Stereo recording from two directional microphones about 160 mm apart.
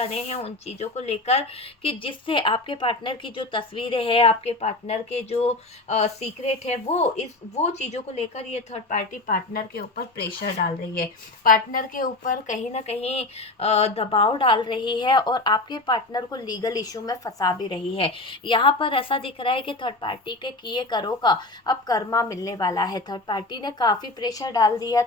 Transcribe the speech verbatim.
रहे हैं उन चीज़ों को लेकर कि जिससे आपके पार्टनर की जो तस्वीरें हैं, आपके पार्टनर के जो सीक्रेट है, वो इस वो चीज़ों को लेकर ये थर्ड पार्टी पार्टनर के ऊपर प्रेशर डाल रही है, पार्टनर के ऊपर कहीं ना कहीं दबाव डाल रही है और आपके पार्टनर को लीगल इशू में फंसा भी रही है। यहाँ पर ऐसा दिख रहा है कि थर्ड पार्टी के किए करो का अब कर्मा मिलने वाला है। थर्ड पार्टी ने काफ़ी प्रेशर डाल दिया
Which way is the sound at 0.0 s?
40° left (ahead or behind).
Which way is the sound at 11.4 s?
60° left (ahead or behind).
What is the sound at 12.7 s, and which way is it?
Speech, 40° left (ahead or behind).